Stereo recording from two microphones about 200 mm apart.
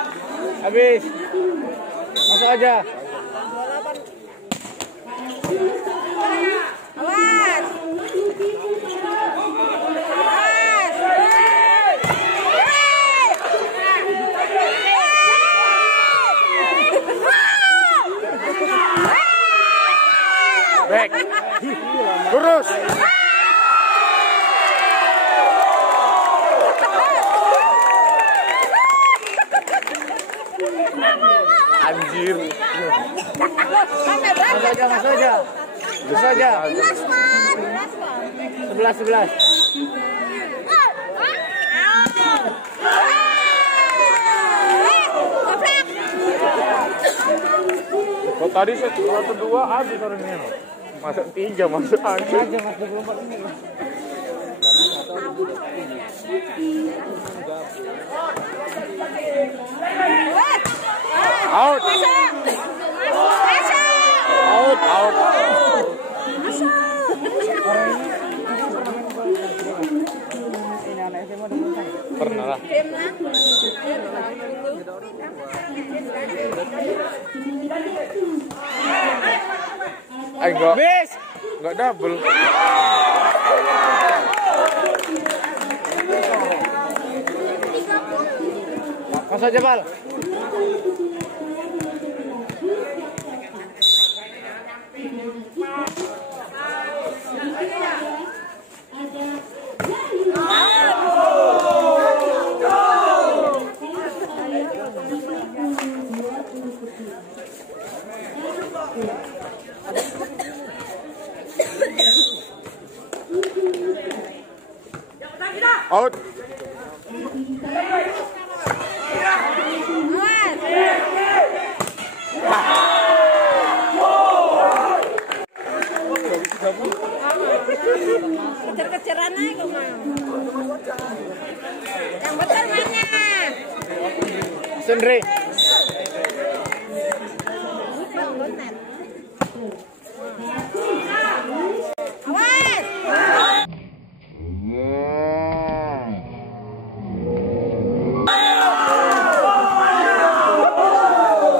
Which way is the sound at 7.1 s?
45° left (ahead or behind).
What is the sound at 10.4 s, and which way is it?
Run, 45° left (ahead or behind).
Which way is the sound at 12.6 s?
45° left (ahead or behind).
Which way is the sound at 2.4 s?
40° right (ahead or behind).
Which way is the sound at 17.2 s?
45° left (ahead or behind).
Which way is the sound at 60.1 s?
45° left (ahead or behind).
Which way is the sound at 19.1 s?
45° left (ahead or behind).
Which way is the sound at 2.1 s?
20° right (ahead or behind).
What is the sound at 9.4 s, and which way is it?
Chatter, 60° right (ahead or behind).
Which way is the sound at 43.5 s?
45° left (ahead or behind).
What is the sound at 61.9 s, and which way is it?
A man's voice, 45° left (ahead or behind).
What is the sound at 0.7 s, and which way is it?
A man's voice, 35° right (ahead or behind).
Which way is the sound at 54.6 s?
20° right (ahead or behind).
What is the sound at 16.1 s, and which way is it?
Crowd, 45° left (ahead or behind).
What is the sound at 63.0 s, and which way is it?
Crowd, 45° left (ahead or behind).